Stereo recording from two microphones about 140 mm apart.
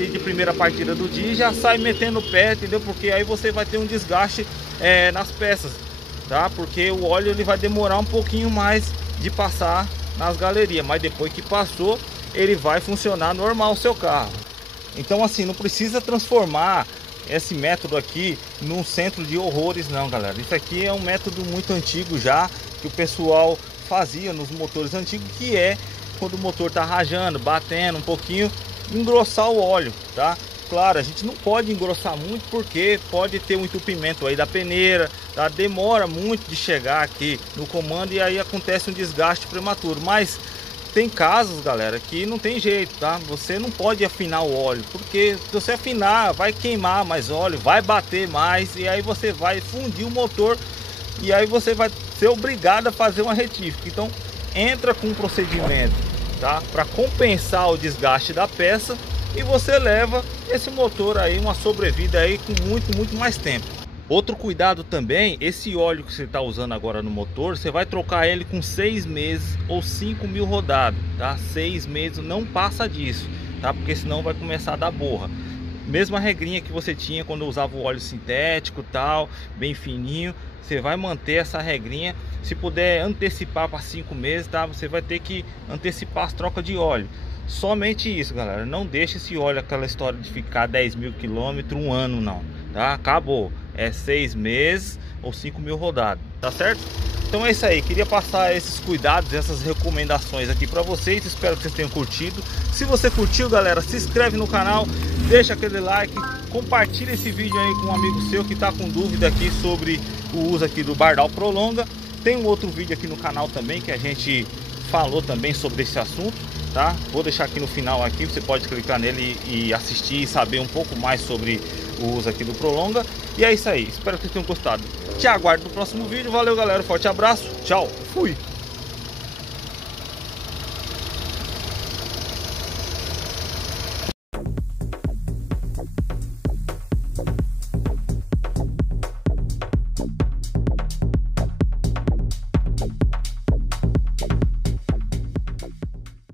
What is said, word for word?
De primeira partida do dia, já sai metendo o pé, entendeu? Porque aí você vai ter um desgaste é, nas peças, tá? Porque o óleo ele vai demorar um pouquinho mais de passar nas galerias, mas depois que passou, ele vai funcionar normal o seu carro. Então assim, não precisa transformar esse método aqui num centro de horrores não, galera. Isso aqui é um método muito antigo já, que o pessoal fazia nos motores antigos, que é quando o motor tá rajando, batendo um pouquinho, engrossar o óleo, tá? Claro, a gente não pode engrossar muito porque pode ter um entupimento aí da peneira, tá? Demora muito de chegar aqui no comando e aí acontece um desgaste prematuro. Mas tem casos, galera, que não tem jeito, tá? Você não pode afinar o óleo, porque se você afinar, vai queimar mais óleo, vai bater mais e aí você vai fundir o motor e aí você vai ser obrigado a fazer uma retífica. Então entra com um procedimento, tá? Para compensar o desgaste da peça e você leva esse motor aí uma sobrevida aí com muito, muito mais tempo. Outro cuidado também, esse óleo que você está usando agora no motor, você vai trocar ele com seis meses ou cinco mil rodados, tá? Seis meses, não passa disso, tá? Porque senão vai começar a dar borra. Mesma regrinha que você tinha quando usava o óleo sintético, tal, bem fininho, você vai manter essa regrinha. Se puder antecipar para cinco meses, tá? Você vai ter que antecipar as trocas de óleo. Somente isso, galera. Não deixe esse óleo, aquela história de ficar dez mil quilômetros, um ano não, tá? Acabou. É seis meses ou cinco mil rodados, tá certo? Então é isso aí. Queria passar esses cuidados, essas recomendações aqui para vocês. Espero que vocês tenham curtido. Se você curtiu, galera, se inscreve no canal, deixa aquele like, compartilha esse vídeo aí com um amigo seu que tá com dúvida aqui sobre o uso aqui do Bardal Prolonga. Tem um outro vídeo aqui no canal também que a gente falou também sobre esse assunto, tá? Vou deixar aqui no final aqui, você pode clicar nele e assistir e saber um pouco mais sobre o uso aqui do Prolonga. E é isso aí, espero que vocês tenham gostado. Te aguardo no próximo vídeo. Valeu, galera, forte abraço, tchau, fui!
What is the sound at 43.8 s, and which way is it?
Speech, 5° right (ahead or behind).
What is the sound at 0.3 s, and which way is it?
Speech, 15° right (ahead or behind).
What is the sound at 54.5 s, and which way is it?
Speech, centre (ahead or behind).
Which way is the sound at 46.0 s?
5° right (ahead or behind).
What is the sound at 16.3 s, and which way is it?
Speech, 10° right (ahead or behind).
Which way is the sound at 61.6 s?
10° right (ahead or behind).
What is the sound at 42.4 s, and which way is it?
Speech, 10° right (ahead or behind).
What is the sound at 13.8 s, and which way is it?
Speech, 20° right (ahead or behind).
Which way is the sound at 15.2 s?
10° left (ahead or behind).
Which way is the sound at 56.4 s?
15° right (ahead or behind).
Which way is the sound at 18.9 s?
10° right (ahead or behind).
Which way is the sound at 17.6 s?
5° left (ahead or behind).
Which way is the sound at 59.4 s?
5° right (ahead or behind).